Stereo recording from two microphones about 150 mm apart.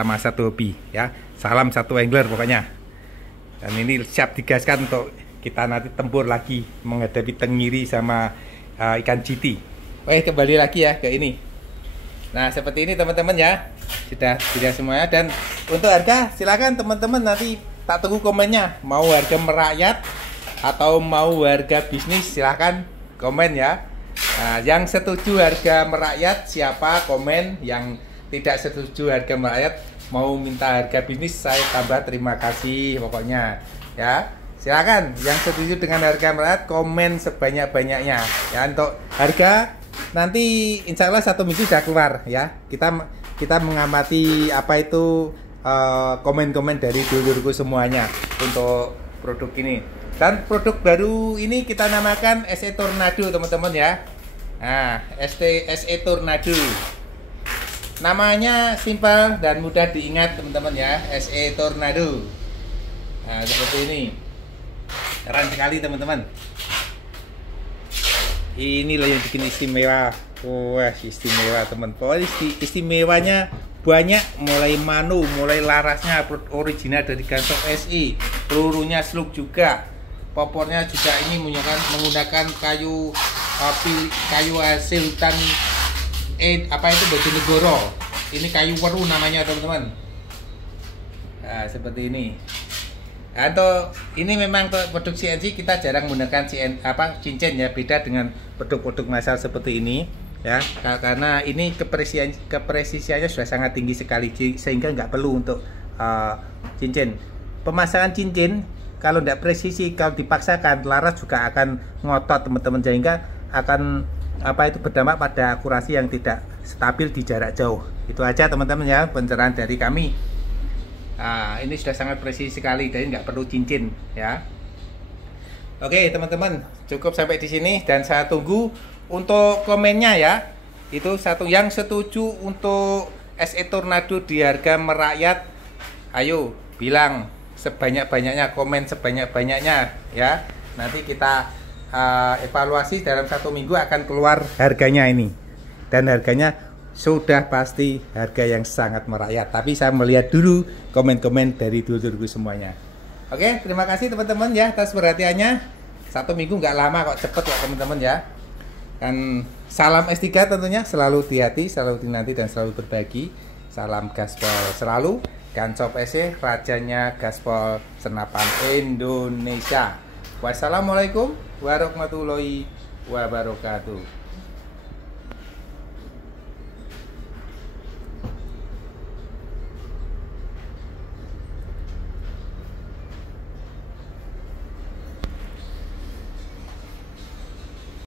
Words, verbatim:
sama satu hobi ya. Salam satu angler pokoknya. Dan ini siap digaskan untuk kita nanti tempur lagi menghadapi tenggiri sama uh, ikan G T. Oke, kembali lagi ya ke ini. Nah, seperti ini teman-teman ya. Sudah sudah semuanya. Dan untuk harga silakan teman-teman nanti tak tunggu komennya. Mau harga merakyat atau mau harga bisnis, silahkan komen ya. Nah, yang setuju harga merakyat siapa komen, yang tidak setuju harga merakyat mau minta harga bisnis, saya tambah terima kasih pokoknya ya. Silakan yang setuju dengan harga merakyat komen sebanyak-banyaknya ya. Untuk harga nanti insya Allah satu minggu sudah keluar ya. Kita kita mengamati apa itu komen-komen uh, dari dulurku semuanya untuk produk ini. Dan produk baru ini kita namakan S E Tornado teman-teman ya. Nah, S E Tornado. Namanya simpel dan mudah diingat teman-teman ya, S E Tornado. Nah, seperti ini. Keren sekali teman-teman. Inilah yang bikin istimewa. Wah, istimewa teman. Pokoknya istimewanya banyak, mulai manu, mulai larasnya original dari Gansok S I. Pelurunya slug juga. Popornya juga ini menggunakan kayu kayu hasil hutan Eh, apa itu Bojonegoro. Ini kayu weru namanya teman-teman. Nah, seperti ini. Atau ini memang produk C N C kita jarang menggunakan C N, apa cincin ya, beda dengan produk-produk massal seperti ini ya. Karena ini kepresisian kepresisiannya sudah sangat tinggi sekali sehingga nggak perlu untuk uh, cincin. Pemasangan cincin kalau tidak presisi, kalau dipaksakan laras juga akan ngotot teman-teman, sehingga akan apa itu berdampak pada akurasi yang tidak stabil di jarak jauh. Itu aja teman-teman ya pencerahan dari kami. Nah, ini sudah sangat presisi sekali, jadi nggak perlu cincin ya. Oke teman-teman, cukup sampai di sini dan saya tunggu untuk komennya ya. Itu satu yang setuju untuk S E Tornado di harga merakyat, ayo bilang sebanyak-banyaknya, komen sebanyak-banyaknya ya. Nanti kita Uh, evaluasi dalam satu minggu akan keluar harganya ini, dan harganya sudah pasti harga yang sangat merakyat. Tapi saya melihat dulu komen-komen dari dulurku semuanya. Oke, terima kasih teman-teman ya atas perhatiannya. Satu minggu nggak lama kok, cepet kok teman-teman ya. Dan salam S tiga tentunya, selalu hati-hati, selalu dinanti dan selalu berbagi. Salam gaspol selalu. Gansok S I, rajanya gaspol senapan Indonesia. Wassalamualaikum warahmatullahi wabarakatuh.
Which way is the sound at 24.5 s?
35° left (ahead or behind).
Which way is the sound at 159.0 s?
55° left (ahead or behind).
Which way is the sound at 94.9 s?
30° left (ahead or behind).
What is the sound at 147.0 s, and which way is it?
Speech, 5° left (ahead or behind).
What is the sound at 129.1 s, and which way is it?
Speech, 35° left (ahead or behind).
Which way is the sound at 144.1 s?
15° left (ahead or behind).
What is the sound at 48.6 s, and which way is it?
Speech, 20° left (ahead or behind).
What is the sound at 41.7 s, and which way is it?
Speech, 15° left (ahead or behind).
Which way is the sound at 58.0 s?
30° left (ahead or behind).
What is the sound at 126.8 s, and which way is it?
Speech, 30° left (ahead or behind).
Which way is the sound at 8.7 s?
15° left (ahead or behind).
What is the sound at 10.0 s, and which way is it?
Speech, 45° left (ahead or behind).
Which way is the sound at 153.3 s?
20° left (ahead or behind).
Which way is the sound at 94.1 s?
40° left (ahead or behind).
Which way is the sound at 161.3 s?
25° left (ahead or behind).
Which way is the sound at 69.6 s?
35° left (ahead or behind).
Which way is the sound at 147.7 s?
25° left (ahead or behind).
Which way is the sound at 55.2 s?
35° left (ahead or behind).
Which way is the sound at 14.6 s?
25° left (ahead or behind).